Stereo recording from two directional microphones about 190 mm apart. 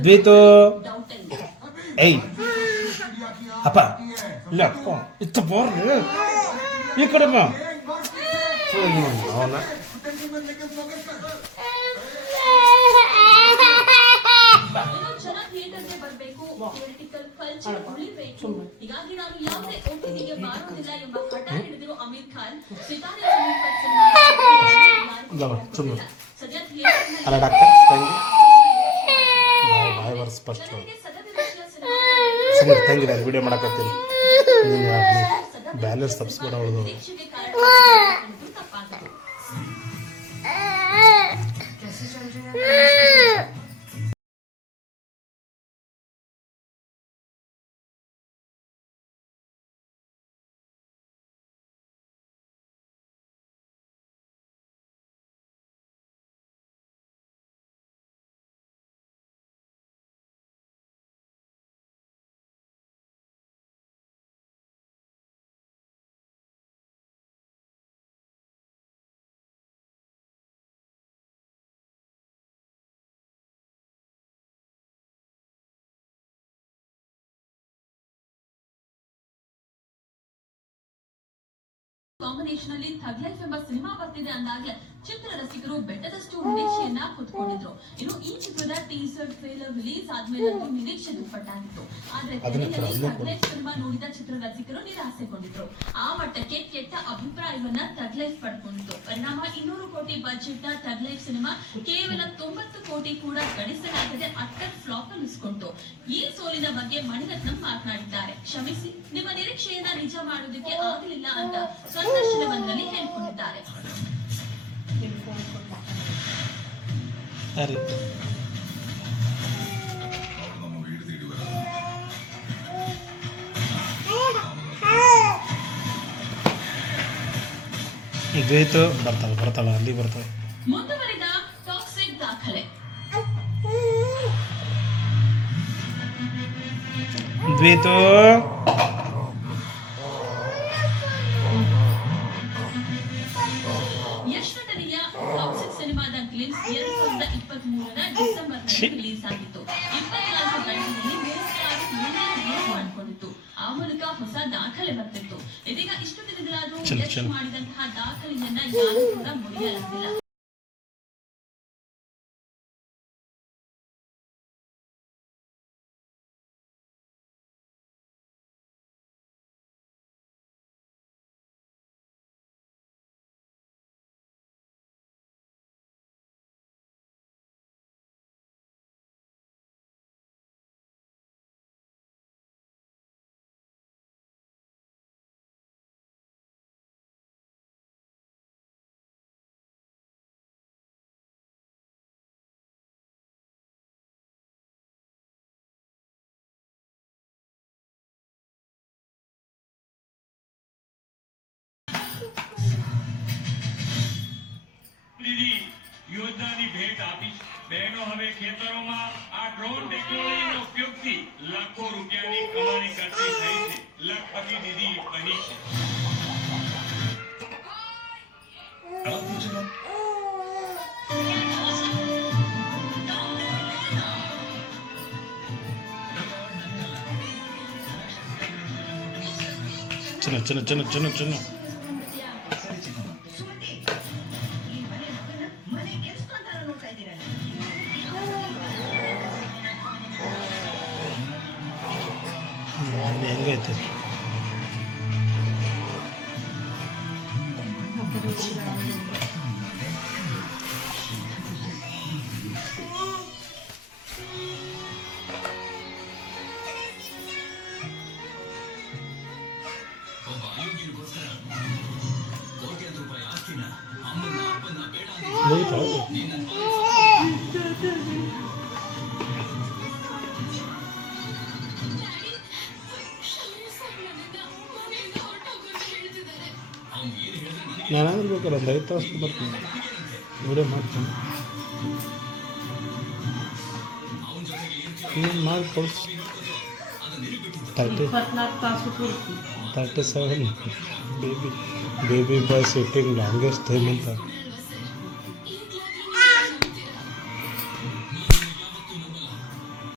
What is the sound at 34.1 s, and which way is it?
Baby cry, 15° right (ahead or behind).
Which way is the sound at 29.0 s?
15° right (ahead or behind).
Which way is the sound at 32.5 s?
15° right (ahead or behind).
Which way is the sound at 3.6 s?
35° right (ahead or behind).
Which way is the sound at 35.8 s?
15° right (ahead or behind).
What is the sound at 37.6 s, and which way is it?
Speech, 20° right (ahead or behind).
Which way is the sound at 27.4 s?
15° right (ahead or behind).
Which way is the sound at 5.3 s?
30° right (ahead or behind).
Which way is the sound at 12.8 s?
30° right (ahead or behind).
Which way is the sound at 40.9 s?
20° right (ahead or behind).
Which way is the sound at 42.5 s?
15° right (ahead or behind).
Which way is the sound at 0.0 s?
30° right (ahead or behind).